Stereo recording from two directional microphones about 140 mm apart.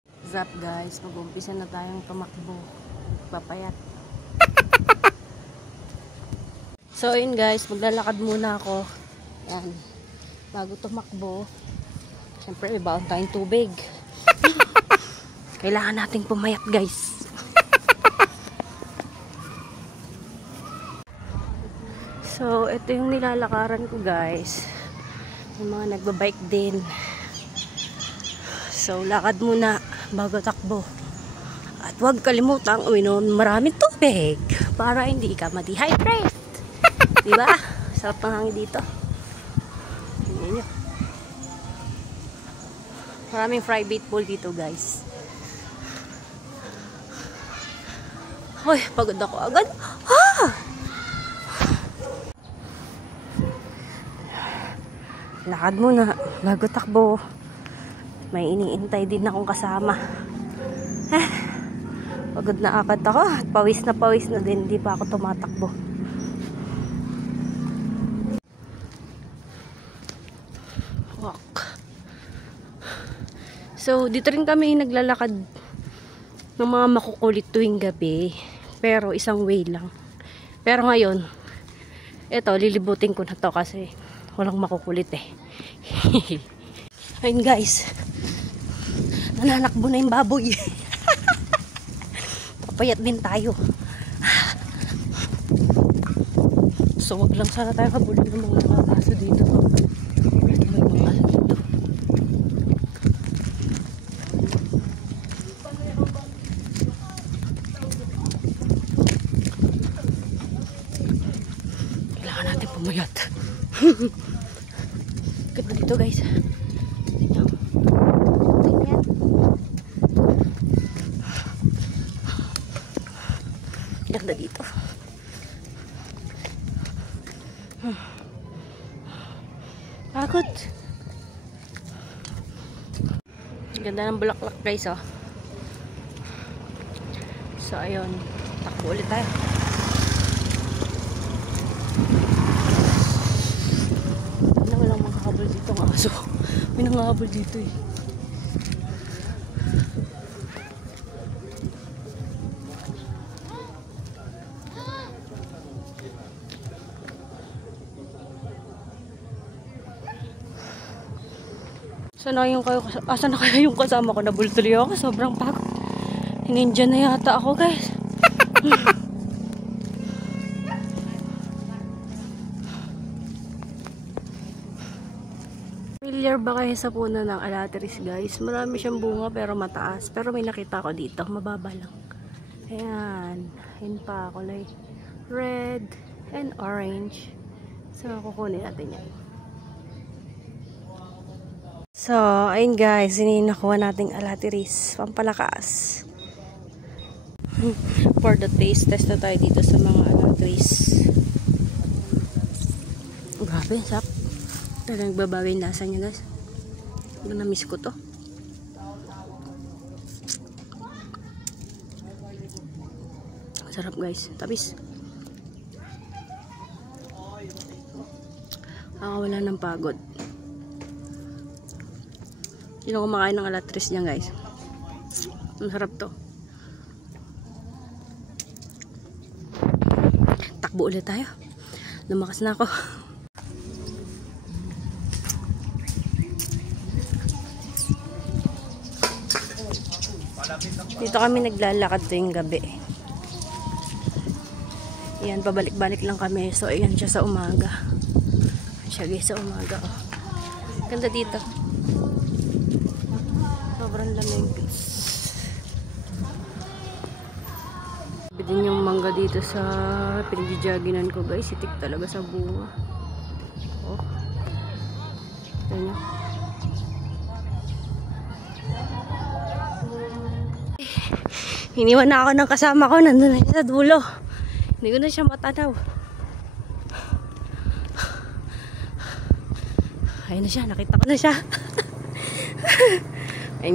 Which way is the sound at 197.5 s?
10° left (ahead or behind).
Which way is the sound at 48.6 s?
Centre (ahead or behind).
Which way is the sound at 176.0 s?
20° right (ahead or behind).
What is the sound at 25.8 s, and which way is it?
Speech, 20° right (ahead or behind).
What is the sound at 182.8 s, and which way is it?
A woman's voice, 15° right (ahead or behind).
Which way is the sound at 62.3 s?
25° right (ahead or behind).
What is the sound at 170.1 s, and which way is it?
Cat, 20° left (ahead or behind).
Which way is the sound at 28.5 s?
10° right (ahead or behind).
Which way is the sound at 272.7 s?
10° left (ahead or behind).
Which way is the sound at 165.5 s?
10° left (ahead or behind).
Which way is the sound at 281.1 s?
5° left (ahead or behind).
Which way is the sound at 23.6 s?
15° right (ahead or behind).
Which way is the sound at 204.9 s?
20° left (ahead or behind).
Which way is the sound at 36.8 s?
Centre (ahead or behind).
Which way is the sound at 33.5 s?
5° left (ahead or behind).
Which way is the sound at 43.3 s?
Centre (ahead or behind).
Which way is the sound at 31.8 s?
10° right (ahead or behind).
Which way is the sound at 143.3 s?
30° left (ahead or behind).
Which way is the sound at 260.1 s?
15° right (ahead or behind).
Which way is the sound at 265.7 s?
20° right (ahead or behind).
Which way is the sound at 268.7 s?
20° right (ahead or behind).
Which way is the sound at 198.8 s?
35° left (ahead or behind).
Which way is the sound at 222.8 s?
20° left (ahead or behind).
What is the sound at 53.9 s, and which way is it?
Gasp, 20° right (ahead or behind).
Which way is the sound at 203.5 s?
30° left (ahead or behind).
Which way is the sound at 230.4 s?
25° left (ahead or behind).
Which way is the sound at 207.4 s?
20° left (ahead or behind).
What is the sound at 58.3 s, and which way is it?
A woman's voice, 10° right (ahead or behind).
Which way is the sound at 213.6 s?
20° left (ahead or behind).